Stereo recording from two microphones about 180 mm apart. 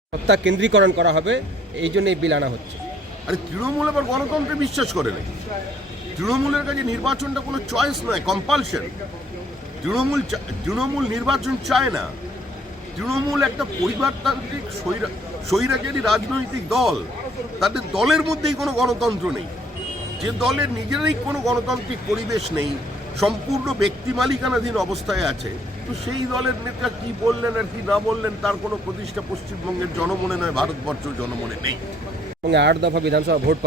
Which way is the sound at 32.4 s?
70° right (ahead or behind).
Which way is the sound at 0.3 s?
80° right.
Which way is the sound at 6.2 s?
Centre (ahead or behind).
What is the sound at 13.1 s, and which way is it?
A man's voice, centre (ahead or behind).